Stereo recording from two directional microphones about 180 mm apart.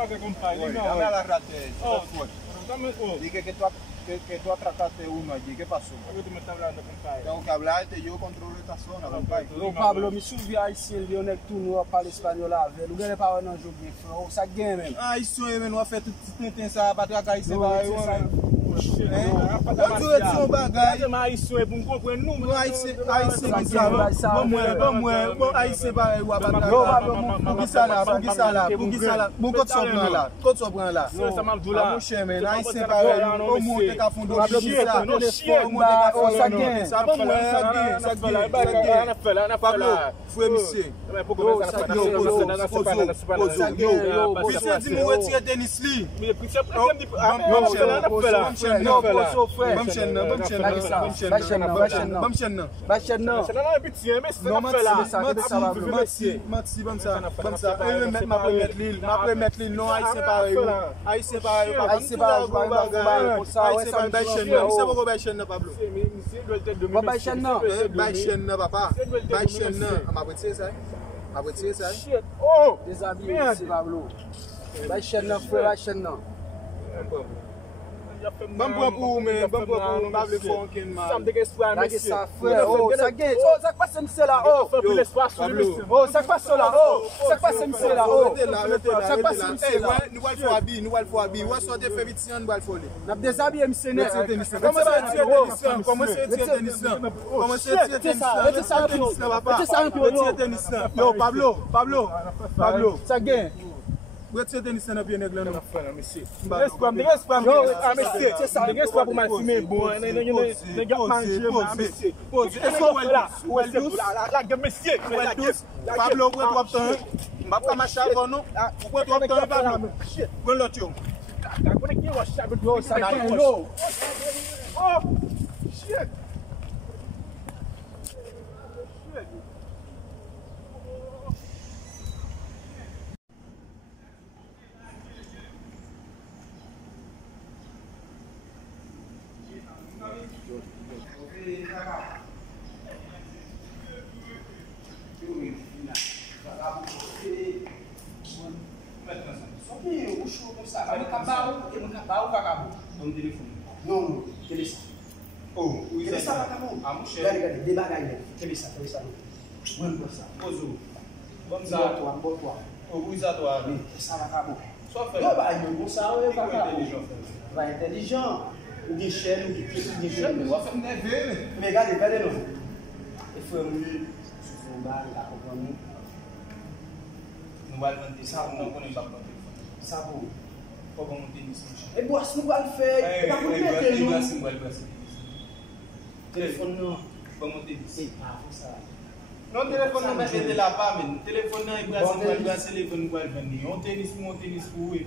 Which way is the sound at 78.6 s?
40° left (ahead or behind).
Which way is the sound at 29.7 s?
40° left (ahead or behind).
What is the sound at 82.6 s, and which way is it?
A man's voice, 30° left (ahead or behind).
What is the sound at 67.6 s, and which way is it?
A man's voice, 30° left (ahead or behind).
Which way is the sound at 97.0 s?
20° left (ahead or behind).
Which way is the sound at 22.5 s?
15° left (ahead or behind).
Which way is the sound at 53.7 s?
30° left (ahead or behind).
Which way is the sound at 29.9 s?
20° left (ahead or behind).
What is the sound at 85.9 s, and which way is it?
Speech, 5° left (ahead or behind).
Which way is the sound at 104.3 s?
30° left (ahead or behind).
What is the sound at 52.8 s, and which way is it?
A man's voice, 10° left (ahead or behind).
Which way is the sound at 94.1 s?
35° left (ahead or behind).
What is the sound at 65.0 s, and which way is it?
A man's voice, 30° left (ahead or behind).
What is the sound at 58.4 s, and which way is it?
A man's voice, 30° left (ahead or behind).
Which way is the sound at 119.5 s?
10° left (ahead or behind).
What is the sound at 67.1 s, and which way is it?
Speech, 15° left (ahead or behind).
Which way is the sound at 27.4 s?
25° left (ahead or behind).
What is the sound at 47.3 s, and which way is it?
A man's voice, 20° left (ahead or behind).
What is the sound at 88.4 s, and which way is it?
Speech, 30° left (ahead or behind).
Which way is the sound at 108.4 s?
25° left (ahead or behind).